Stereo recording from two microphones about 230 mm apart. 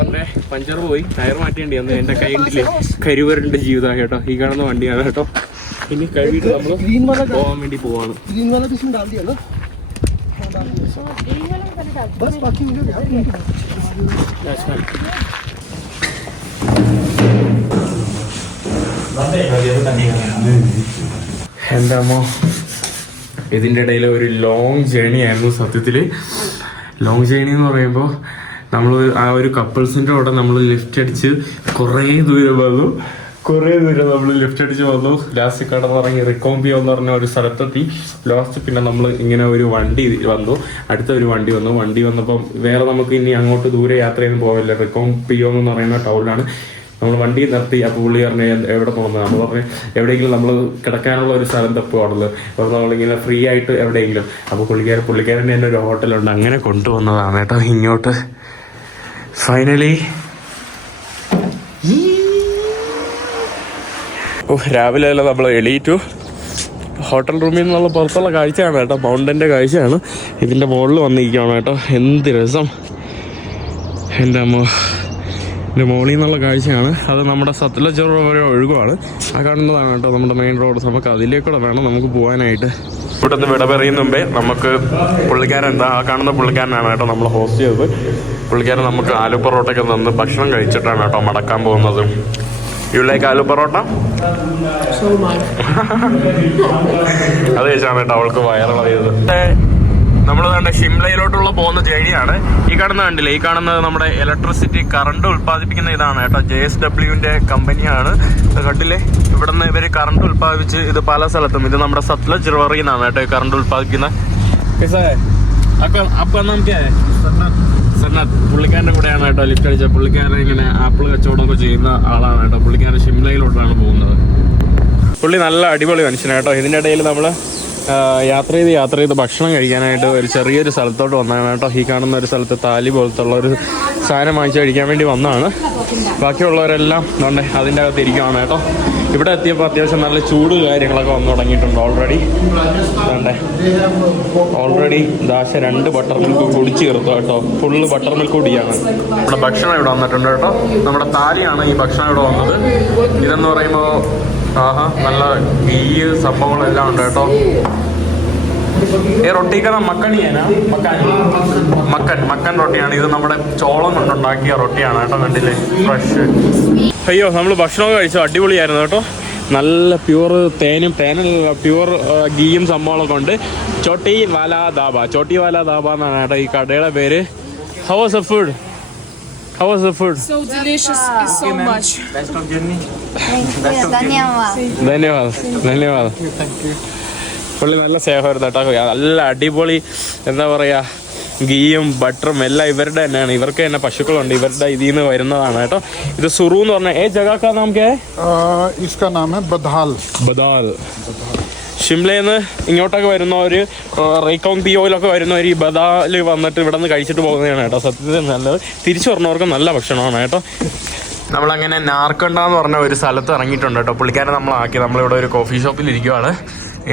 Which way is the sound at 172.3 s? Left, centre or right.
Centre.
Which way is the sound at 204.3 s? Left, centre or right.
Centre.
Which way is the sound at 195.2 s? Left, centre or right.
Centre.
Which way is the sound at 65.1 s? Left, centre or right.
Centre.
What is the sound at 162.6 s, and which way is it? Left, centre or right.
Speech, centre.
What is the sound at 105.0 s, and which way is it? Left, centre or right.
Speech, centre.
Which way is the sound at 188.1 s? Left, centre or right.
Centre.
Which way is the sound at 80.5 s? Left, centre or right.
Left.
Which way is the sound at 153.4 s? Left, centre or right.
Left.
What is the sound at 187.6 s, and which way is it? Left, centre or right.
A man's voice, centre.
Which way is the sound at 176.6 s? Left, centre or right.
Left.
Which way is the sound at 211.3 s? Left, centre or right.
Centre.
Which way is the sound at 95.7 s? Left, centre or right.
Centre.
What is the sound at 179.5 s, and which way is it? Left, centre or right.
A man's voice, centre.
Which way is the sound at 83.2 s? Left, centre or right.
Centre.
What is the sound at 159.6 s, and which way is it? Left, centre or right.
Speech, centre.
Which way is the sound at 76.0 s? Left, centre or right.
Centre.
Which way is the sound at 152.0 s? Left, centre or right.
Centre.